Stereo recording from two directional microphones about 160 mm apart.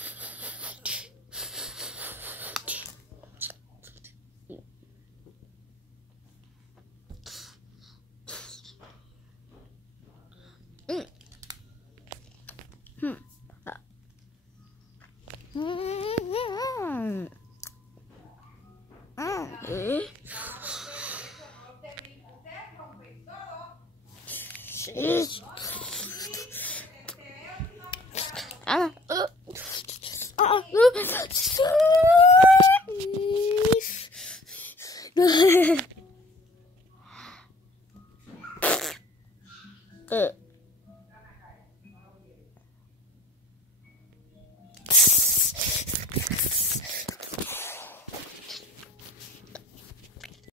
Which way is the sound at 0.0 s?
10° right (ahead or behind).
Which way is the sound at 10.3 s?
Centre (ahead or behind).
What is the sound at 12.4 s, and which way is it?
Biting, 10° left (ahead or behind).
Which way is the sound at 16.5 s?
20° left (ahead or behind).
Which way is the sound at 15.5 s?
30° left (ahead or behind).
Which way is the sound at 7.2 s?
Centre (ahead or behind).